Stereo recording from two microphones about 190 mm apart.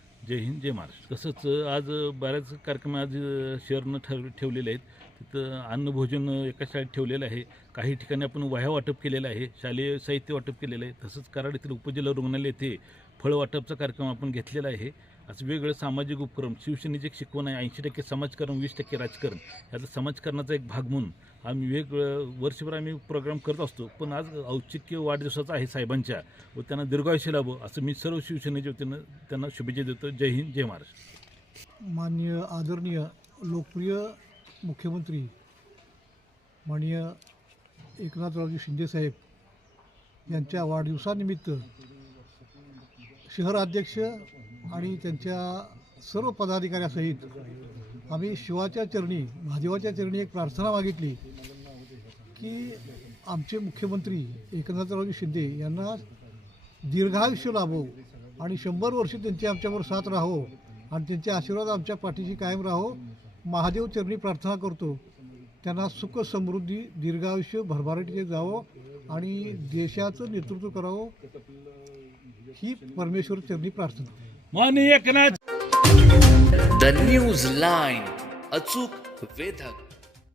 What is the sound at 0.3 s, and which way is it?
Speech, 10° right (ahead or behind).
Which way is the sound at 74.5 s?
45° right (ahead or behind).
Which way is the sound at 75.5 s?
Centre (ahead or behind).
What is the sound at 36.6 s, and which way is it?
A man's voice, 15° right (ahead or behind).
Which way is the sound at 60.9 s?
20° right (ahead or behind).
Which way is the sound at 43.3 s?
20° right (ahead or behind).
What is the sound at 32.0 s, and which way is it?
A man's voice, 15° right (ahead or behind).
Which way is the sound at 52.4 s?
20° right (ahead or behind).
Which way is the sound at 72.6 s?
20° right (ahead or behind).